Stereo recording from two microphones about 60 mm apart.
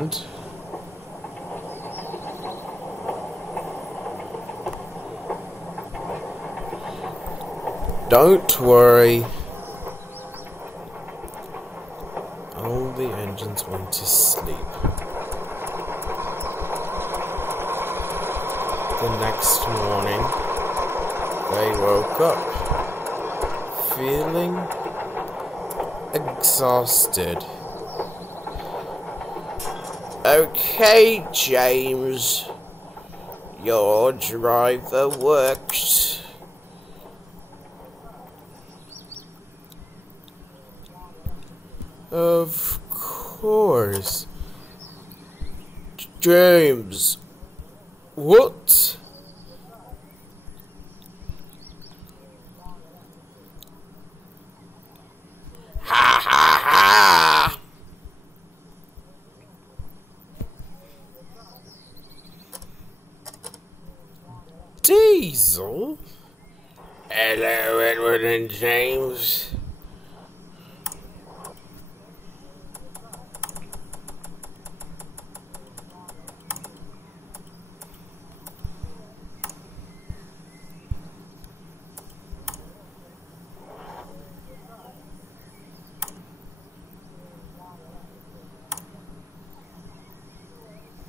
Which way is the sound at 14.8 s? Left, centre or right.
Right.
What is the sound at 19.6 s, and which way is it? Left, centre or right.
Sewing machine, right.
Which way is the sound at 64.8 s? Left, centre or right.
Centre.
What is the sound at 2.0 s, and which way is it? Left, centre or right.
Train, left.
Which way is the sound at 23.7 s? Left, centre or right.
Centre.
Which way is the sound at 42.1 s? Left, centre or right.
Centre.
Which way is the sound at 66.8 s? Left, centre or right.
Centre.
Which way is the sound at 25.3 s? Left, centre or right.
Centre.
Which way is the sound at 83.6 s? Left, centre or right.
Centre.